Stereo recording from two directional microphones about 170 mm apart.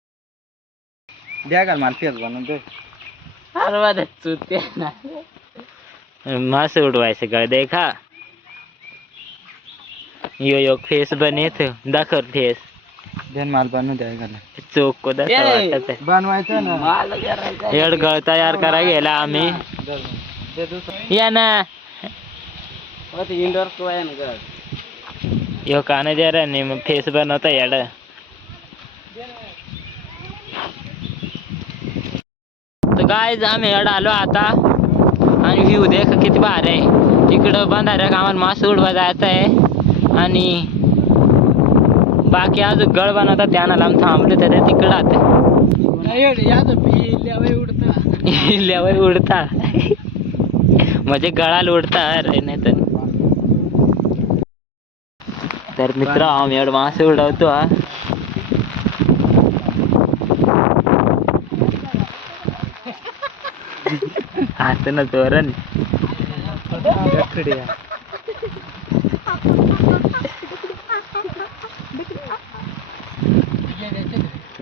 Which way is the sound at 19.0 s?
Centre (ahead or behind).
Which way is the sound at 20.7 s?
25° right (ahead or behind).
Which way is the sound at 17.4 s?
15° right (ahead or behind).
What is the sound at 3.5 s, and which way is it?
Speech, 5° right (ahead or behind).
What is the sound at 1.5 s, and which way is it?
Speech, 90° right.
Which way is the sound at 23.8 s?
30° left (ahead or behind).